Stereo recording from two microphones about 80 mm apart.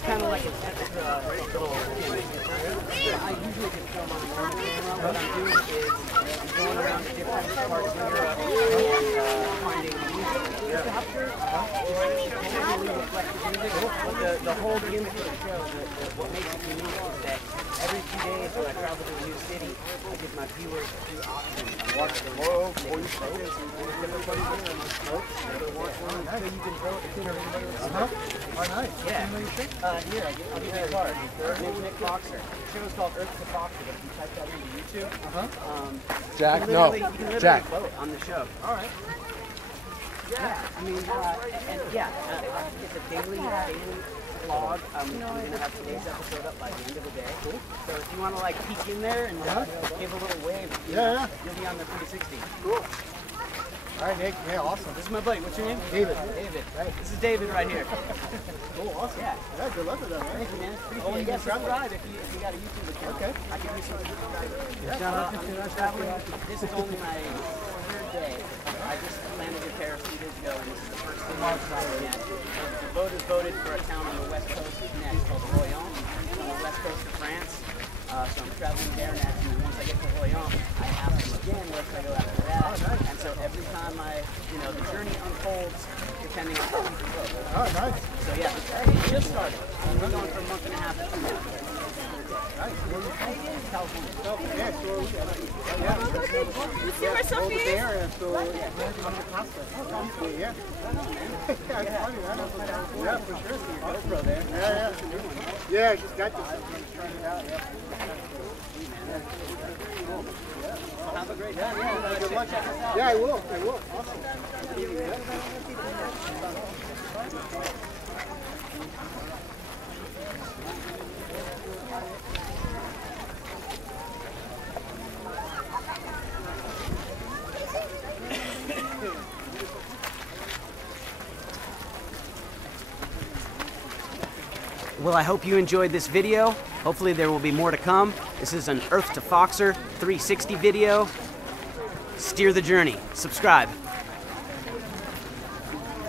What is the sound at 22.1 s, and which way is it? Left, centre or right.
Speech, centre.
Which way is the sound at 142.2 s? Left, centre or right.
Centre.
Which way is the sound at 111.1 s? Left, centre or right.
Right.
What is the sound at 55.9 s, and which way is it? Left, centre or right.
Speech, right.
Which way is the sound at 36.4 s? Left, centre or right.
Right.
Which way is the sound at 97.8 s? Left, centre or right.
Right.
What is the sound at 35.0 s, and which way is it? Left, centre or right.
Speech, right.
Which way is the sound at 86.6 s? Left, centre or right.
Right.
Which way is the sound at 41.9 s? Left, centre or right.
Right.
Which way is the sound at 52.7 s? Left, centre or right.
Centre.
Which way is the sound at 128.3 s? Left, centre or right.
Centre.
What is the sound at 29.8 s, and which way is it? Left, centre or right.
Speech, centre.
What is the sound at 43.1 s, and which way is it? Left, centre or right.
Speech, right.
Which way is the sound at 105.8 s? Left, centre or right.
Right.